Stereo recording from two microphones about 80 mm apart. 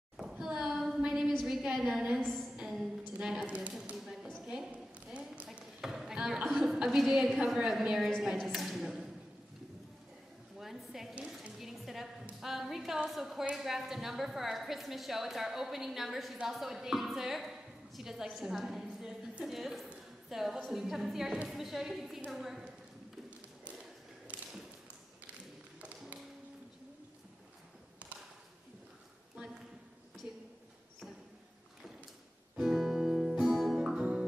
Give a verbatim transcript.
Hello, my name is Rika Ananis, and tonight I'll be a cover by Miss K. Um, I'll, I'll be doing a cover of Mirrors by Justin Timberlake. One second, I'm getting set up. Um, Rika also choreographed a number for our Christmas show. It's our opening number. She's also a dancer. She does like hip hop and stiff and stiff. So hopefully you come and see our Christmas show. You can see her work. One, two, seven.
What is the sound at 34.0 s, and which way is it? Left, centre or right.
Music, centre.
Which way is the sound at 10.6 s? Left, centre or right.
Centre.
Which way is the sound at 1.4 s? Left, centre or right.
Centre.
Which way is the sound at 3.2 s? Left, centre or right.
Centre.